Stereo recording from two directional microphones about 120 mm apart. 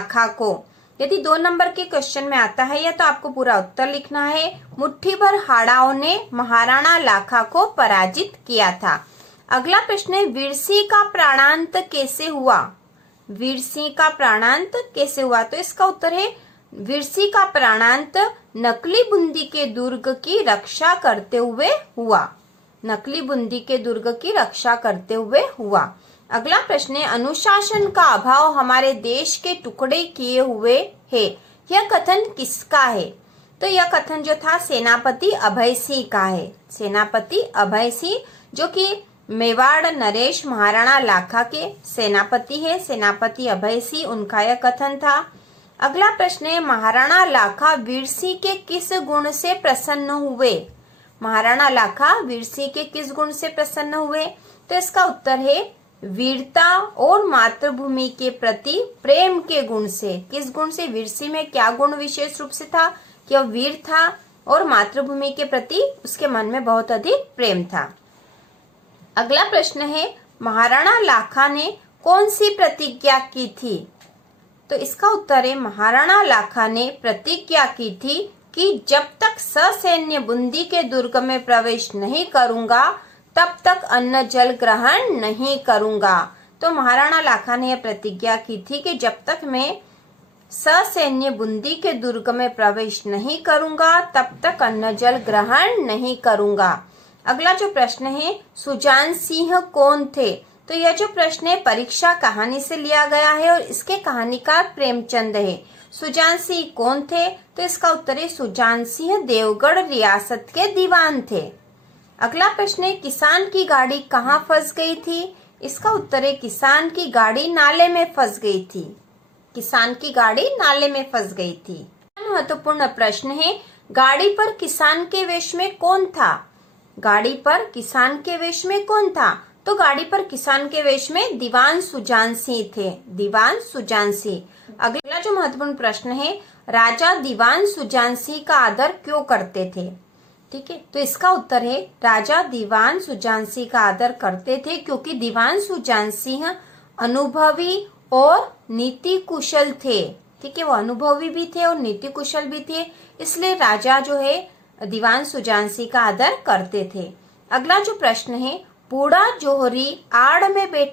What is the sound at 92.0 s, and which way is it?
A woman's voice, 25° left (ahead or behind).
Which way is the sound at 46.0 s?
25° left (ahead or behind).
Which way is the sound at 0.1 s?
25° left (ahead or behind).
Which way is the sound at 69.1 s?
30° left (ahead or behind).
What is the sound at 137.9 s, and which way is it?
Speech, 25° left (ahead or behind).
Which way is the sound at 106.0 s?
35° left (ahead or behind).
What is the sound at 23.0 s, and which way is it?
A woman's voice, 25° left (ahead or behind).